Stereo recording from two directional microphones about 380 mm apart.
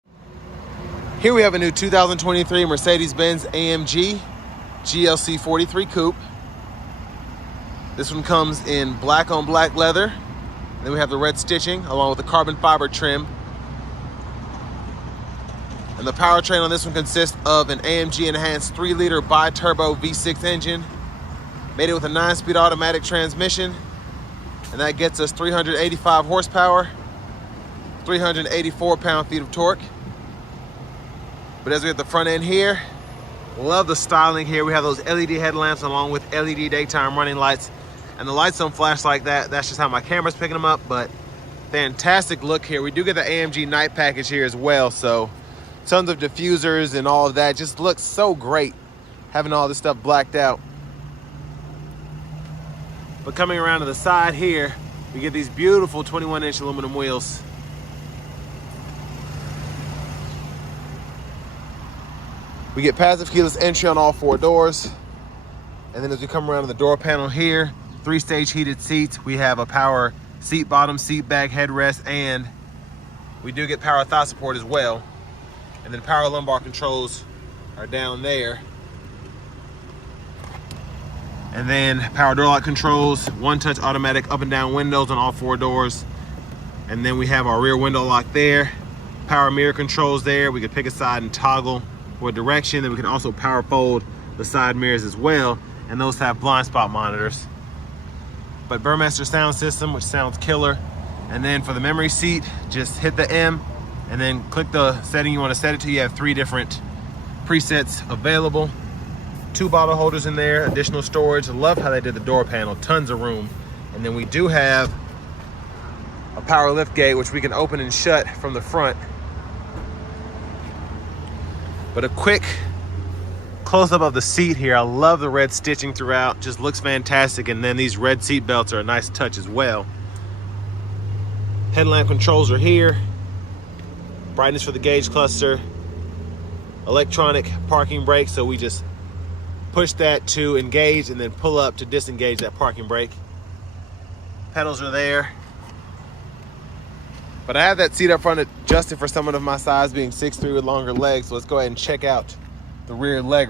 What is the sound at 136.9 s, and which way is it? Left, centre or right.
Speech, centre.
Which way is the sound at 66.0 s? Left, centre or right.
Centre.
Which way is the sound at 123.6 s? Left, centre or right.
Centre.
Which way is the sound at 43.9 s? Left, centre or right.
Centre.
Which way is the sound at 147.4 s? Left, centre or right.
Centre.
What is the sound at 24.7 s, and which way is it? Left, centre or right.
Speech, centre.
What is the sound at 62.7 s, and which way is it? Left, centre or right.
Speech, centre.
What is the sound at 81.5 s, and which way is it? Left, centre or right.
Speech, centre.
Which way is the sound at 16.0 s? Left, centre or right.
Centre.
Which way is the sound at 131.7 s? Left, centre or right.
Centre.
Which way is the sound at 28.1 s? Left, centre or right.
Centre.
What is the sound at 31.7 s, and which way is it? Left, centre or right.
Speech, centre.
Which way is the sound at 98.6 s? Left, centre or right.
Centre.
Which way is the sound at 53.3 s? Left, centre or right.
Centre.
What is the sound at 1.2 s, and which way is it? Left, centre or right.
Speech, centre.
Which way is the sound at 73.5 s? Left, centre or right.
Centre.